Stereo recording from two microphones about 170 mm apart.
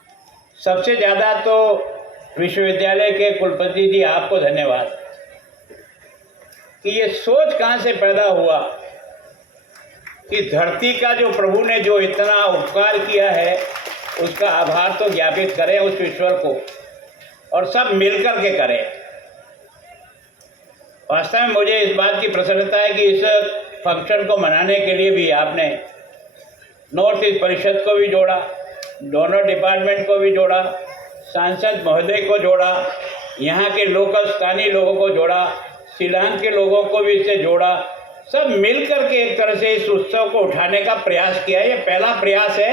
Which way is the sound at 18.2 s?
45° right (ahead or behind).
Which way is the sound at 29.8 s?
45° right (ahead or behind).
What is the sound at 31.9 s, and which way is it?
A man's voice, 45° right (ahead or behind).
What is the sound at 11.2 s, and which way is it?
Speech, 45° right (ahead or behind).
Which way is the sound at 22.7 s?
40° right (ahead or behind).